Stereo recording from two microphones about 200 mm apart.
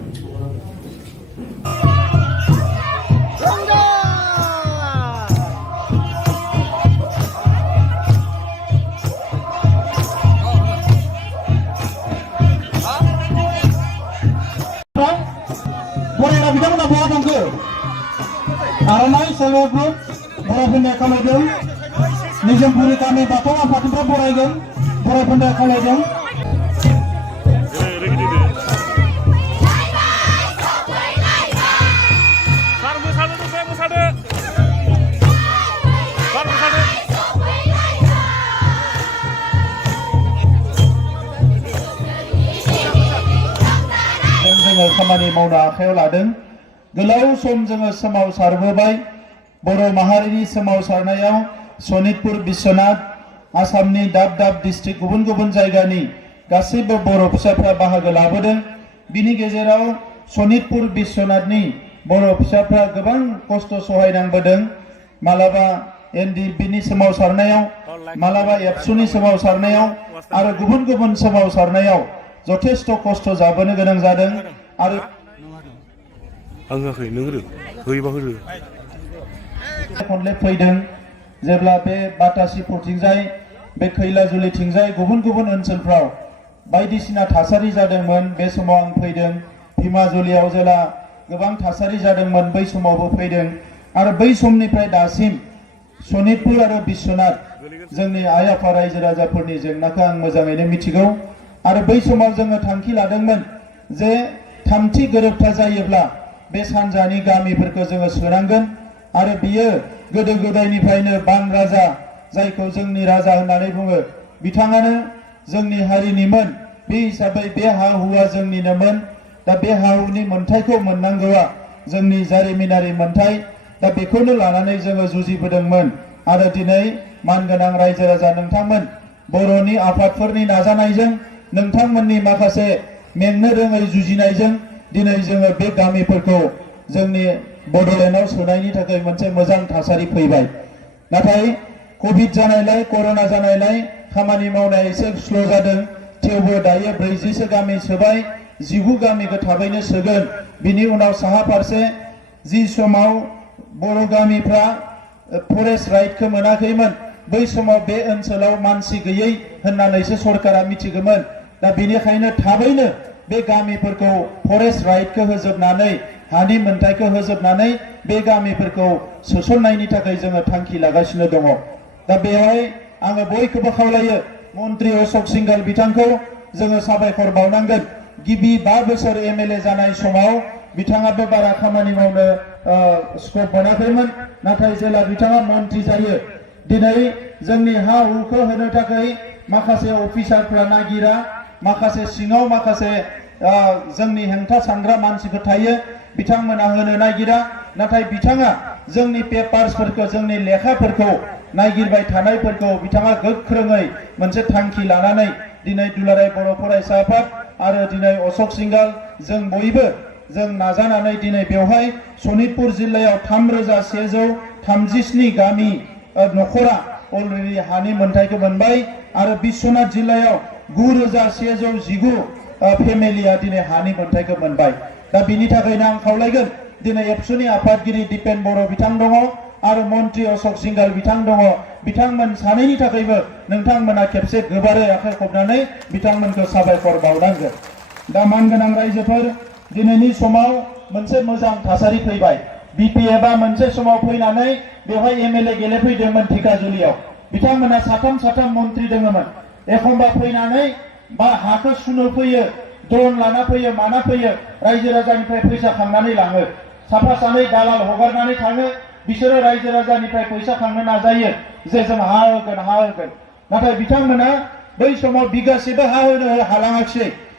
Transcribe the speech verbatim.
Bolehlah kita menambah tangga. Karena seluruh grup borai benda kalajeng, nizam puri kami batuan patupra borai gen, borai benda kalajeng. Kamani mauna akhayau ladeng gelau som जोङो सोमावसारबोबाय बर' माहारिनि सोमावसारनायाव सनितपुर बिश्वनाथ आसामनि दाब दाब district गुबुन गुबुन जायगानि गासैबो बर' फिसाफ्रा बाहागो लाबोदों बिनि गेजेराव सनितपुर बिश्वनाथनि बर' फिसाफ्रा गोबां खस्थ' सहायनांबोदों मालाबा एनडिएफबिनि सोमावसारनायाव मालाबा एबसुनि सोमावसारनायाव आरो गुबुन गुबुन सोमावसारनायाव जथेस्थ' खस्थ' जाबोनो गोनां जादों आरो आं होआखै नों रो होयोबा होरो खनले फैदों जेब्ला बे बाटासि फुरथिंजाय बे खैलाजुलिथिंजाय गुबुन गुबुन ओनसोलफ्राव बायदिसिना थासारि जादोंमोन बे समाव आं फैदों धिमाजुलियाव जेला गोबां थासारि जादोंमोन बै समावबो फैदों आरो बै समनिफ्राय दासिम सनितपुर आरो बिश्वनाथ जोंनि आइ आफा रायजो राजाफोरनि जेंनाखौ आं मोजाङैनो मिथिगौ आरो बै समाव जोङो थांखि लादोंमोन जे थामथि गोरोबथा जायोब्ला बे सानजानि गामिफोरखौ जोङो सोनांगोन आरो बियो गोदो गोदायनिफ्रायनो बां राजा जायखौ जोंनि राजा होननानै बुङो बिथाङानो जोंनि हारिनिमोन बे हिसाबै बे हा हुआ जोंनिनोमोन दा बे हा हुनि मोनथायखौ मोननांगौआ जोंनि जारिमिनारि मोनथाय दा बेखौनो लानानै जोङो जुजिबोदोंमोन आरो दिनै मानगोनां रायजो राजा नोंथांमोन बर'नि आफादफोरनि नाजानायजों नोंथांमोननि माखासे मेंनो रोङै जुजिनायजों दिनै जोङो बे गामिफोरखौ जोंनि बड'लेण्डआव सोनायनि थाखाय मोनसे मोजां थासारि फैबाय नाथाय कभिड जानायलाय कर'ना जानायलाय खामानि मावनाया एसे स्ल' जादों थेवबो दायो ब्रैजिसो गामि सोबाय जिगु गामिखौ थाबैनो सोगोन बिनि उनाव साहा फारसे जि समाव बर' गामिफ्रा फरेस्ट राइटखौ मोनाखैमोन बै समाव बे ओनसोलाव मानसि गैयै होननानैसो सरकारा मिथिगौमोन दा बेनिखायनो थाबैनो बे गामिफोरखौ फरेस्ट राइटखौ होजोबनानै हानि मोनथायखौ होजोबनानै बे गामिफोरखौ सोसननायनि थाखाय जोङो थांखि लागासिनो दङ दा बेहाय आङो बयखौबो खावलायो मन्त्रि अशोक सिंघाल बिथांखौ जोङो साबायखर बावनांगोन गिबि बा बोसोर एमएलए जानाय समाव बिथाङाबो बारा खामानि मावनो स्कप मोनाखैमोन नाथाय जेला बिथाङा मन्त्रि जायो दिनै जोंनि हा हुखौ होनो थाखाय माखासे अफिसारफ्रा नागिरा माखासे सिङाव माखासे जोंनि हेंथा सानग्रा मानसिफोर थायो बिथांमोना होनो नागिरा नाथाय बिथाङा जोंनि पेपार्सफोरखौ जोंनि लेखाफोरखौ नागिरबाय थानायफोरखौ बिथाङा गोख्रोङै मोनसे थांखि लानानै दिनै दुलाराय बर' फरायसा आफाद आरो दिनै अशोक सिंघाल जों बयबो जों नाजानानै दिनै बेवहाय सनितपुर जिल्लायाव थाम रोजा सेजौ थामजिस्नि गामि नखरा अलरेडि हानि मोनथायखौ मोनबाय आरो बिश्वनाथ जिल्लायाव गु रोजा सेजौ जिगु फेमिलिया दिनै हानि मोनथायखौ मोनबाय दा बिनि थाखायनो आं खावलायगोन दिनै एबसुनि आफादगिरि दिपेन बर' बिथां दङ आरो मन्त्रि अशोक सिंघाल बिथां दङ बिथांमोन सानैनि थाखायबो नोंथांमोना खेबसे गोबारै आखाइ खबनानै बिथांमोनखौ साबायखर बावनांगोन दा मानगोनां रायजोफोर दिनैनि समाव मोनसे मोजां थासारि फैबाय बिपिएफआ मोनसे समाव फैनानै बेवहाय एमएलए गेलेफैदोंमोन धिकाजुलियाव बिथांमोना साथाम साथाम मन्त्रि दङमोन एखमबा फैनानै बा हाखौ सुनो फैयो ड्रन लाना फैयो माना फैयो रायजो राजानिफ्राय फैसा खांनानै लाङो साफा सानै दालाल हगारनानै थाङो बिसोरो रायजो राजानिफ्राय फैसा खांनो नाजायो जे जों हा होगोन हा होगोन नाथाय बिथांमोना बै समाव बिगासेबो हा होनो हालाङाखिसै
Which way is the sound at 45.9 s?
Centre (ahead or behind).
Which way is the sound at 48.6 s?
50° left (ahead or behind).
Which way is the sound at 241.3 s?
15° left (ahead or behind).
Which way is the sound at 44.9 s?
35° left (ahead or behind).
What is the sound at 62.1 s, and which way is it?
A man's voice, 55° left (ahead or behind).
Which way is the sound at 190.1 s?
60° left (ahead or behind).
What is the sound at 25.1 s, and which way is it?
Speech, 15° left (ahead or behind).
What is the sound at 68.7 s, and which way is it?
A man's voice, 15° left (ahead or behind).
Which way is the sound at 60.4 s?
Centre (ahead or behind).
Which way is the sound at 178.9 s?
55° left (ahead or behind).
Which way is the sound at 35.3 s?
15° right (ahead or behind).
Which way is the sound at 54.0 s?
Centre (ahead or behind).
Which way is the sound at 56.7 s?
Centre (ahead or behind).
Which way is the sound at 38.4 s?
15° right (ahead or behind).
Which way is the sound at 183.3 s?
60° left (ahead or behind).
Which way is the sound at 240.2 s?
30° left (ahead or behind).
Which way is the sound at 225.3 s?
55° left (ahead or behind).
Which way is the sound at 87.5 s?
55° left (ahead or behind).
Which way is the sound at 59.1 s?
50° left (ahead or behind).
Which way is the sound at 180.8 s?
60° left (ahead or behind).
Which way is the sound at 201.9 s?
60° left (ahead or behind).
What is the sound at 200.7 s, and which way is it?
A man's voice, 60° left (ahead or behind).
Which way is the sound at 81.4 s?
60° left (ahead or behind).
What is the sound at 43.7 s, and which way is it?
Crowd, 15° right (ahead or behind).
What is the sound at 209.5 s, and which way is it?
A man's voice, 55° left (ahead or behind).